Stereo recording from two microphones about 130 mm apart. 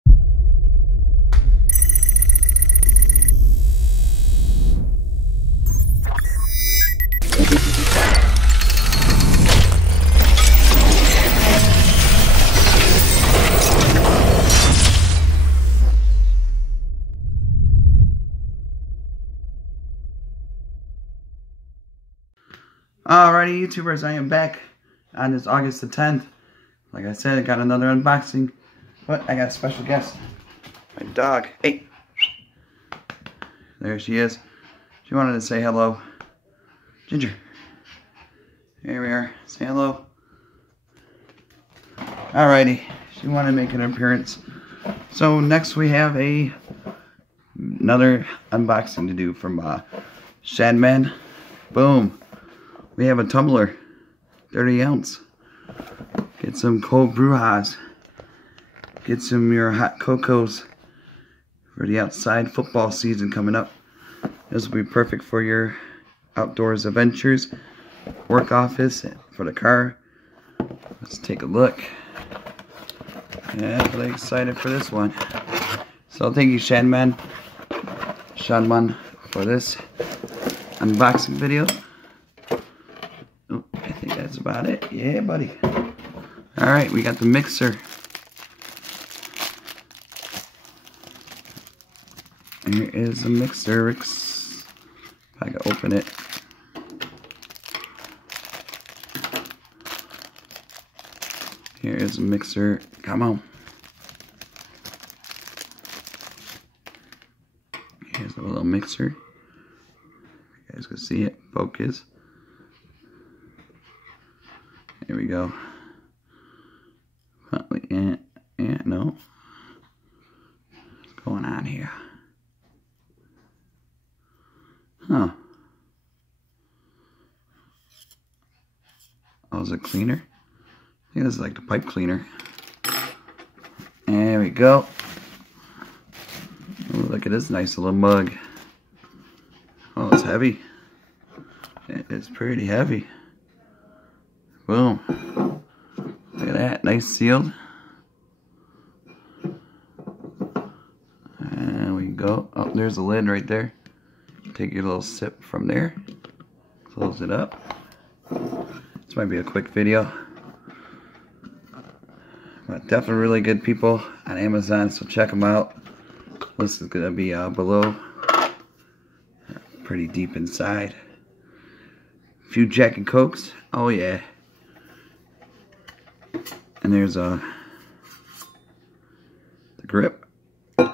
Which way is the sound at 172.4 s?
5° right (ahead or behind).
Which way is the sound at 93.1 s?
15° left (ahead or behind).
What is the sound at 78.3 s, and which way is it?
Speech, 5° left (ahead or behind).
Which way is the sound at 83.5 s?
10° left (ahead or behind).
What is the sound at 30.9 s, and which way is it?
Speech, centre (ahead or behind).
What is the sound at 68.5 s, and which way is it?
Speech, centre (ahead or behind).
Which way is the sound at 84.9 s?
20° left (ahead or behind).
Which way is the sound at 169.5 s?
5° right (ahead or behind).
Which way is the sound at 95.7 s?
5° right (ahead or behind).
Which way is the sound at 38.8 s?
Centre (ahead or behind).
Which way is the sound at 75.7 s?
Centre (ahead or behind).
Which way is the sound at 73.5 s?
5° right (ahead or behind).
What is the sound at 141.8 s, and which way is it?
Speech, 5° right (ahead or behind).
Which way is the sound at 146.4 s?
20° left (ahead or behind).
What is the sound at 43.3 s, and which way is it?
Speech, 20° left (ahead or behind).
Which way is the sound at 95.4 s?
5° left (ahead or behind).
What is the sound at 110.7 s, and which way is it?
Speech, centre (ahead or behind).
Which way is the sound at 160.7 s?
Centre (ahead or behind).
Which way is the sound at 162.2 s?
5° right (ahead or behind).